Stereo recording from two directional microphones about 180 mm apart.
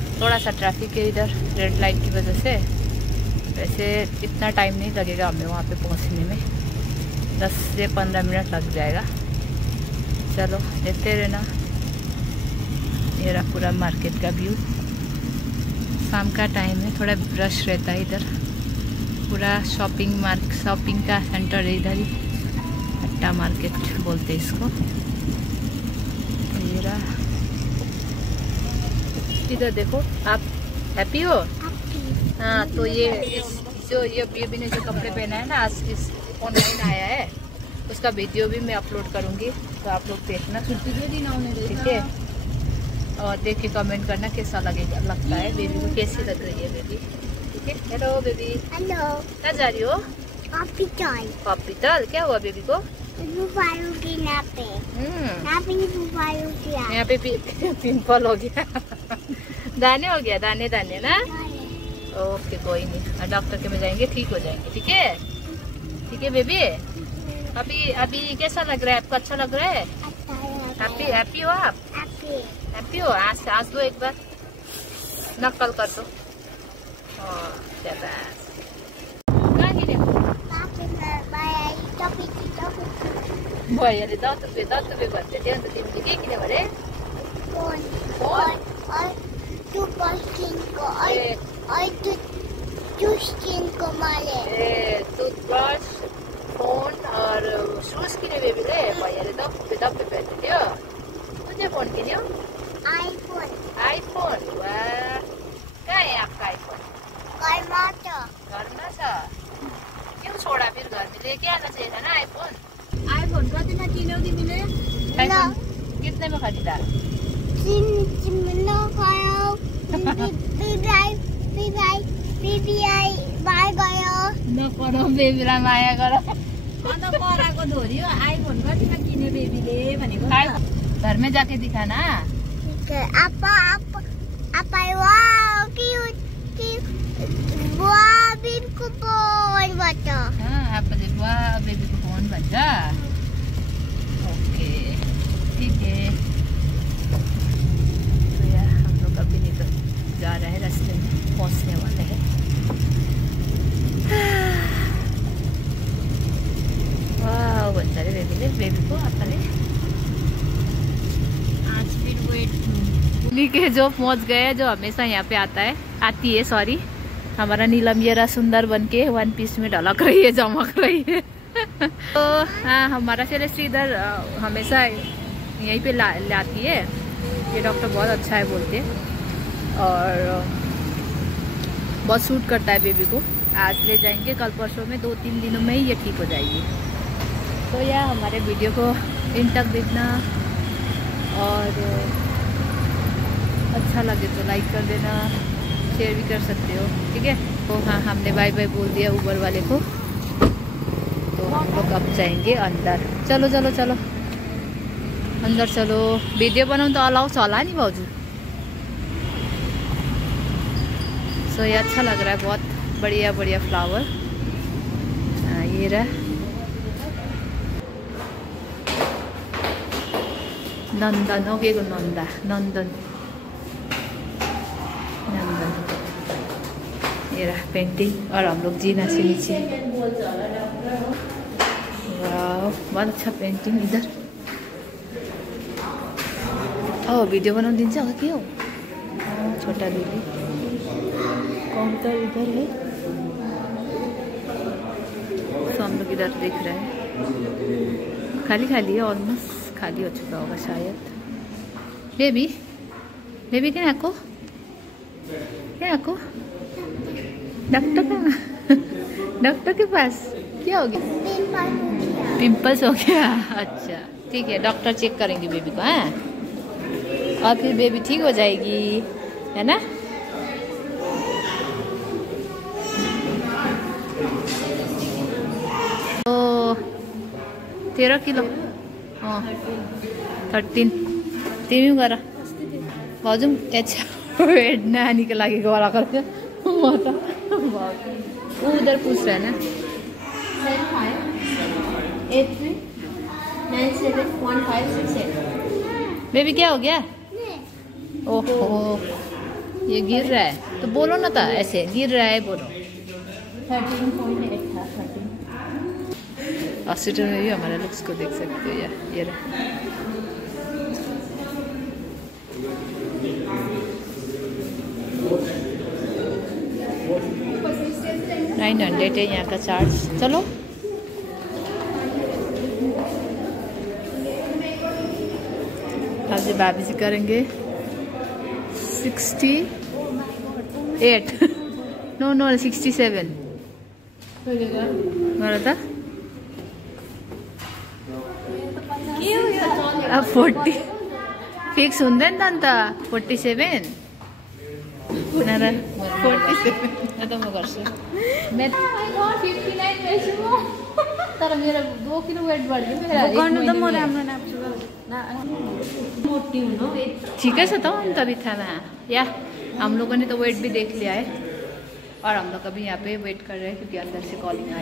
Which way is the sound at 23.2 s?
5° left (ahead or behind).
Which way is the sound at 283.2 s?
Centre (ahead or behind).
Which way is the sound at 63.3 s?
5° left (ahead or behind).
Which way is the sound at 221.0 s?
10° right (ahead or behind).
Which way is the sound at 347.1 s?
40° right (ahead or behind).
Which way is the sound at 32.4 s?
Centre (ahead or behind).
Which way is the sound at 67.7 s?
5° left (ahead or behind).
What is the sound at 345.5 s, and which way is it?
A woman's voice, 10° right (ahead or behind).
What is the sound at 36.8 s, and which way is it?
Speech, centre (ahead or behind).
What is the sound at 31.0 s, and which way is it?
Speech, 5° left (ahead or behind).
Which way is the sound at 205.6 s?
Centre (ahead or behind).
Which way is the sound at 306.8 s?
Centre (ahead or behind).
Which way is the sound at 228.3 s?
10° right (ahead or behind).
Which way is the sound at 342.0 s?
15° right (ahead or behind).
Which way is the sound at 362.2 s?
5° left (ahead or behind).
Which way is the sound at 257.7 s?
15° right (ahead or behind).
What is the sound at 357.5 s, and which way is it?
A woman's voice, 5° right (ahead or behind).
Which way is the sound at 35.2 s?
5° left (ahead or behind).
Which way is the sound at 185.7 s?
10° right (ahead or behind).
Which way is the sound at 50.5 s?
15° right (ahead or behind).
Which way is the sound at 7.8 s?
5° right (ahead or behind).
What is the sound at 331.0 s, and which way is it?
A woman's voice, 15° right (ahead or behind).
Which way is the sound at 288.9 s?
25° right (ahead or behind).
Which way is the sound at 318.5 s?
5° right (ahead or behind).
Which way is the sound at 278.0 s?
15° right (ahead or behind).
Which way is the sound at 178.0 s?
10° right (ahead or behind).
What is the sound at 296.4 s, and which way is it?
A woman's voice, 10° right (ahead or behind).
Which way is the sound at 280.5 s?
15° right (ahead or behind).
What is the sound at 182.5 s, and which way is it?
Speech, 5° right (ahead or behind).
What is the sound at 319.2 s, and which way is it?
A woman's voice, 5° right (ahead or behind).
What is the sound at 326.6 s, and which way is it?
A woman's voice, 5° right (ahead or behind).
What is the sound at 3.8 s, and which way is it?
Speech, 5° right (ahead or behind).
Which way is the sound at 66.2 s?
5° left (ahead or behind).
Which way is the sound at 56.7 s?
Centre (ahead or behind).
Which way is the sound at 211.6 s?
Centre (ahead or behind).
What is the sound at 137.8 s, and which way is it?
Child singing, 15° right (ahead or behind).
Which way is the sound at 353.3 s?
Centre (ahead or behind).